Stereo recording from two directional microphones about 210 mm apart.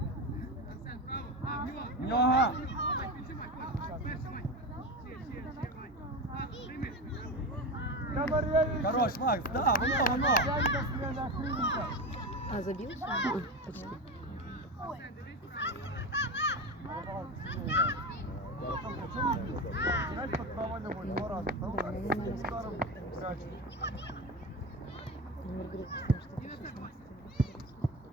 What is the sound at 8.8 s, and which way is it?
Speech, 45° left (ahead or behind).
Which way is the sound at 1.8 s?
50° left (ahead or behind).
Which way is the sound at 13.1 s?
55° left (ahead or behind).